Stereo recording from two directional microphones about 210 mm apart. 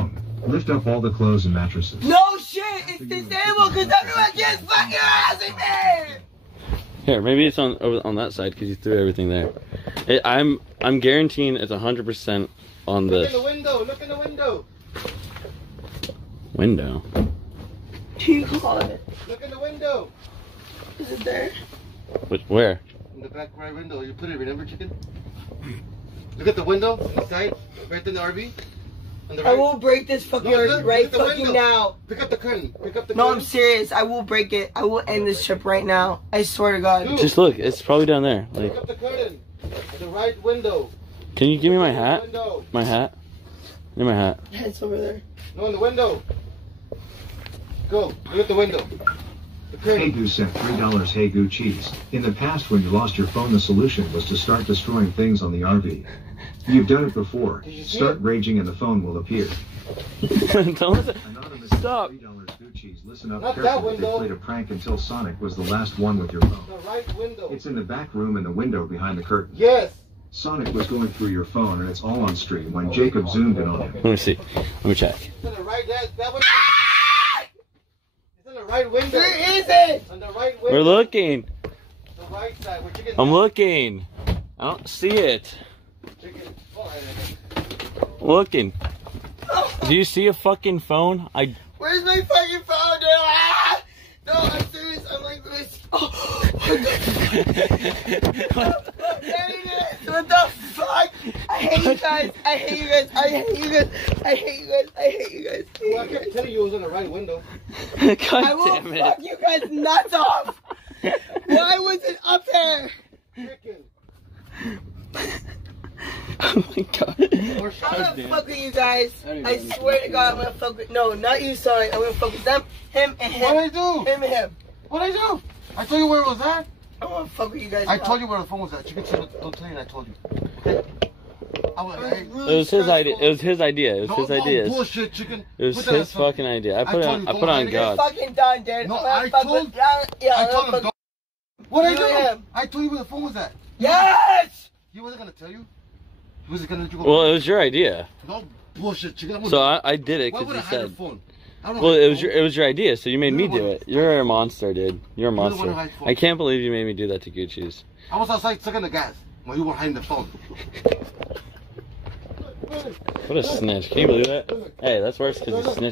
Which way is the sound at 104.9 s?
5° right (ahead or behind).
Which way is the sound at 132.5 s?
20° left (ahead or behind).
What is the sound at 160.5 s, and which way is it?
Speech, centre (ahead or behind).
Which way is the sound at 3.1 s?
5° right (ahead or behind).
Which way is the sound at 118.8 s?
10° right (ahead or behind).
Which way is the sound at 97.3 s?
35° right (ahead or behind).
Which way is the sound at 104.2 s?
25° right (ahead or behind).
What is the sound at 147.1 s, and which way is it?
Speech, centre (ahead or behind).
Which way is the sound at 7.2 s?
5° right (ahead or behind).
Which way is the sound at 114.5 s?
5° right (ahead or behind).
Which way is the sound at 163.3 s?
25° left (ahead or behind).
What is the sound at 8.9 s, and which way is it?
Speech, 25° right (ahead or behind).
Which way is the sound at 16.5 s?
15° right (ahead or behind).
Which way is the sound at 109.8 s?
15° right (ahead or behind).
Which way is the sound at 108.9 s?
35° right (ahead or behind).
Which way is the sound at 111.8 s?
40° right (ahead or behind).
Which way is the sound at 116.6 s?
10° left (ahead or behind).